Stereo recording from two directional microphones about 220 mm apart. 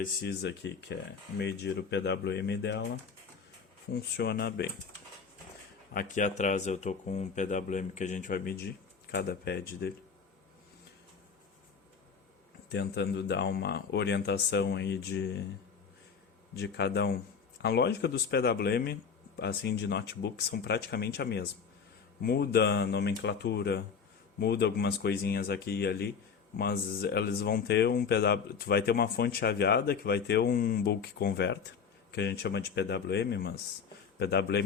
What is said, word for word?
Precisa aqui, que é medir o P W M dela, funciona bem. Aqui atrás eu tô com um P W M que a gente vai medir, cada pad dele. Tentando dar uma orientação aí de, de cada um. A lógica dos P W M, assim, de notebook, são praticamente a mesma. Muda a nomenclatura, muda algumas coisinhas aqui e ali, mas eles vão ter um P W, tu vai ter uma fonte chaveada que vai ter um bulk converter, que a gente chama de P W M, mas P W M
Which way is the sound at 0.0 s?
50° left (ahead or behind).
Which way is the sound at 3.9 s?
45° left (ahead or behind).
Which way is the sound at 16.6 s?
50° left (ahead or behind).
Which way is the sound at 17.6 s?
45° left (ahead or behind).